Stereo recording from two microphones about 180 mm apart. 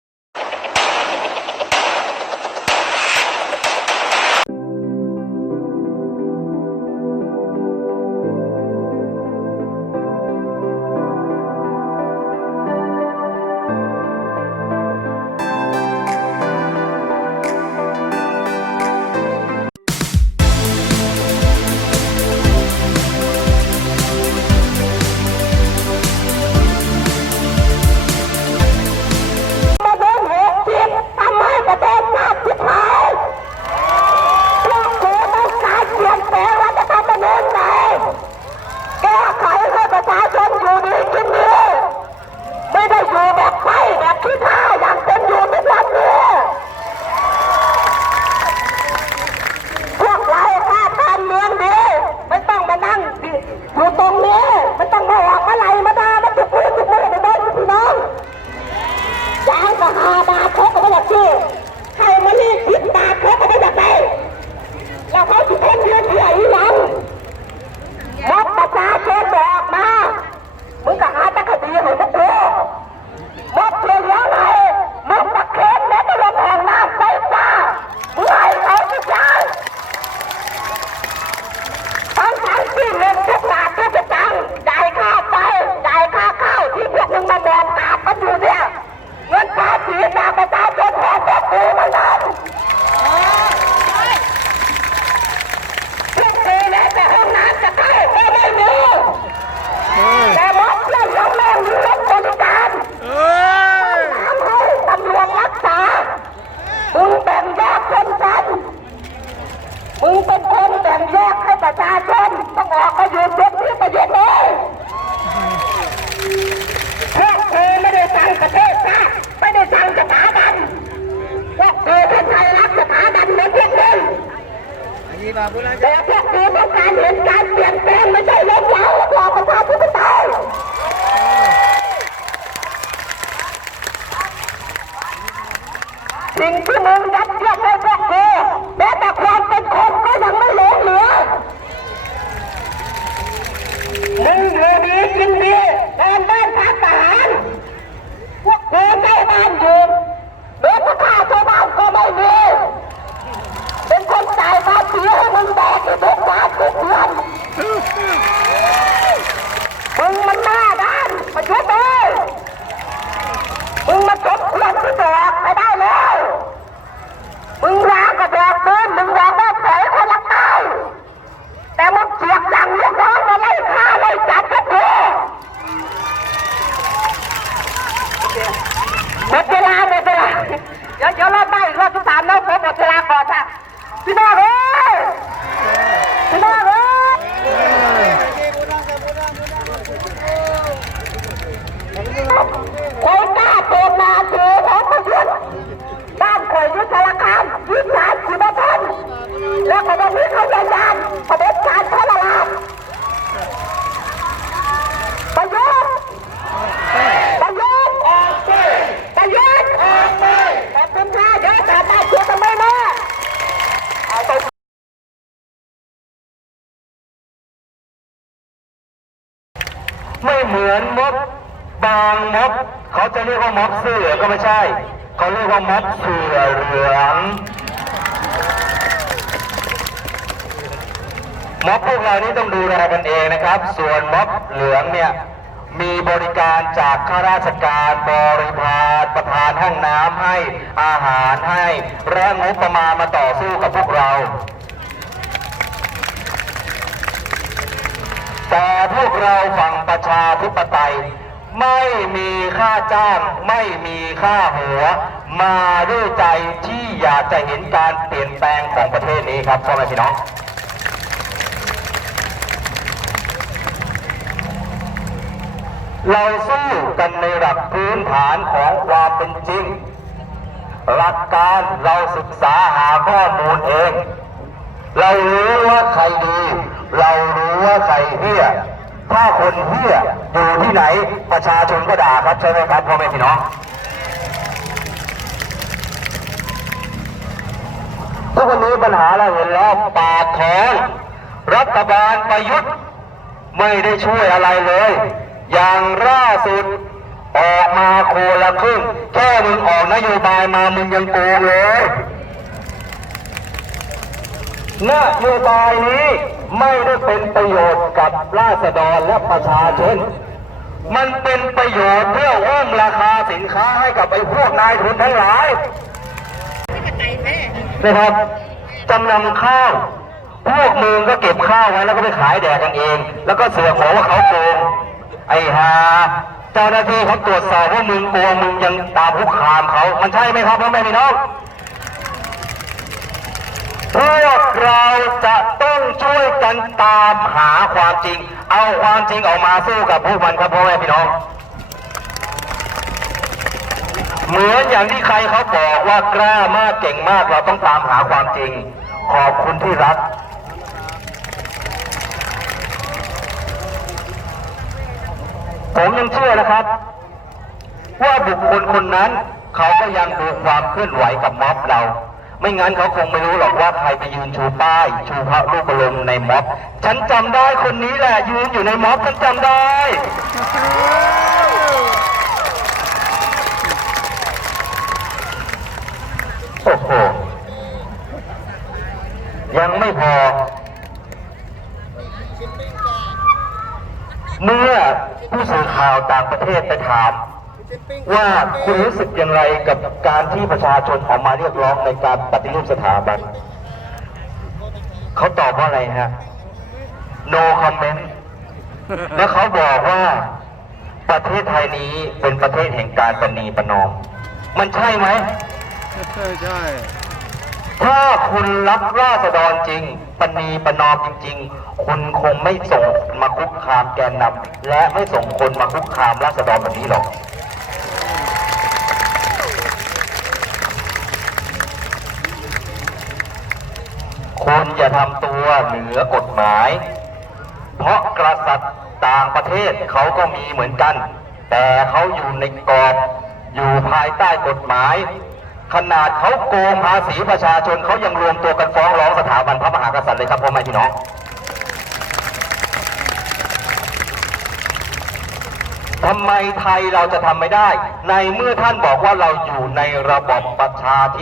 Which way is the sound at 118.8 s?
50° left (ahead or behind).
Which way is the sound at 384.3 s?
5° left (ahead or behind).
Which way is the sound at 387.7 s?
10° right (ahead or behind).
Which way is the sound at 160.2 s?
5° left (ahead or behind).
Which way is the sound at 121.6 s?
60° left (ahead or behind).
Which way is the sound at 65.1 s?
40° left (ahead or behind).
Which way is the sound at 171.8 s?
5° left (ahead or behind).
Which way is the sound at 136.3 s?
Centre (ahead or behind).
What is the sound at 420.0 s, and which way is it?
Applause, 70° right (ahead or behind).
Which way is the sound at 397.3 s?
5° left (ahead or behind).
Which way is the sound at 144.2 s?
50° left (ahead or behind).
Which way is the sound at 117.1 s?
50° left (ahead or behind).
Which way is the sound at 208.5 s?
45° left (ahead or behind).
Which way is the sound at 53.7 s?
20° left (ahead or behind).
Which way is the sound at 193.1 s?
30° left (ahead or behind).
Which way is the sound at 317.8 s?
5° left (ahead or behind).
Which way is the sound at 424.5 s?
5° left (ahead or behind).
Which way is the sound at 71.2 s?
10° right (ahead or behind).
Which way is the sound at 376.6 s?
5° left (ahead or behind).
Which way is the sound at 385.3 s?
5° left (ahead or behind).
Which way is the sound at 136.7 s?
5° left (ahead or behind).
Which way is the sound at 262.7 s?
35° left (ahead or behind).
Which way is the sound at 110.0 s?
30° right (ahead or behind).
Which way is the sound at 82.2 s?
Centre (ahead or behind).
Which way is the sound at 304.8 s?
10° left (ahead or behind).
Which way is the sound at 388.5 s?
5° right (ahead or behind).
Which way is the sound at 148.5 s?
40° left (ahead or behind).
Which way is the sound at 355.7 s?
5° left (ahead or behind).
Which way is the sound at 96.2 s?
55° left (ahead or behind).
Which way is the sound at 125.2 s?
65° right (ahead or behind).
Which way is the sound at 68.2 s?
5° right (ahead or behind).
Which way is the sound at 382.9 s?
30° right (ahead or behind).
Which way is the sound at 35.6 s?
10° left (ahead or behind).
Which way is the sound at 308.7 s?
Centre (ahead or behind).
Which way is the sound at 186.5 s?
10° left (ahead or behind).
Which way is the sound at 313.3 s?
20° left (ahead or behind).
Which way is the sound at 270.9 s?
10° right (ahead or behind).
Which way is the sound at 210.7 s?
70° left (ahead or behind).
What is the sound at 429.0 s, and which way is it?
A man's voice, 5° left (ahead or behind).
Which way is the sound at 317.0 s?
50° left (ahead or behind).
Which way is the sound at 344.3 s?
5° left (ahead or behind).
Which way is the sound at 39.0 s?
Centre (ahead or behind).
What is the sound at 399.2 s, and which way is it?
A man's voice, 5° left (ahead or behind).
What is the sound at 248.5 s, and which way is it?
A man's voice, centre (ahead or behind).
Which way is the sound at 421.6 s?
65° right (ahead or behind).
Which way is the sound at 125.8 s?
55° left (ahead or behind).